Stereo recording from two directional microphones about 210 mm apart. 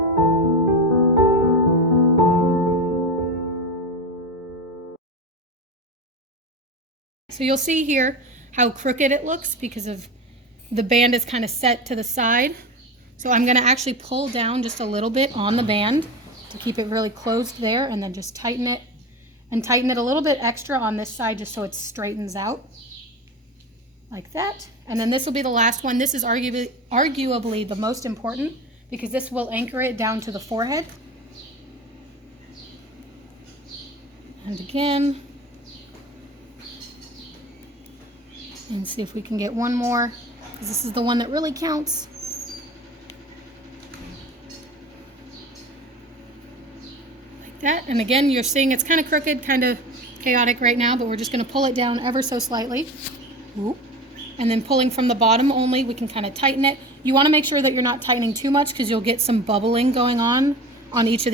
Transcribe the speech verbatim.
So you'll see here how crooked it looks because of the band is kind of set to the side. So I'm going to actually pull down just a little bit on the band to keep it really closed there, and then just tighten it and tighten it a little bit extra on this side just so it straightens out like that. And then this will be the last one. This is arguably, arguably the most important because this will anchor it down to the forehead. And again, and see if we can get one more, because this is the one that really counts. Like that. And again, you're seeing it's kind of crooked, kind of chaotic right now, but we're just going to pull it down ever so slightly. Ooh. And then pulling from the bottom only, we can kind of tighten it. You want to make sure that you're not tightening too much because you'll get some bubbling going on on each of the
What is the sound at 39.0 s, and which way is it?
Speech, 20° right (ahead or behind).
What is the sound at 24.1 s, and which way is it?
Speech, 15° right (ahead or behind).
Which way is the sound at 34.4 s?
30° right (ahead or behind).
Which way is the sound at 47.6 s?
35° right (ahead or behind).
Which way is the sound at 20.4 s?
10° right (ahead or behind).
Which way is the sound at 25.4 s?
35° right (ahead or behind).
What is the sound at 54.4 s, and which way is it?
A woman's voice, 30° right (ahead or behind).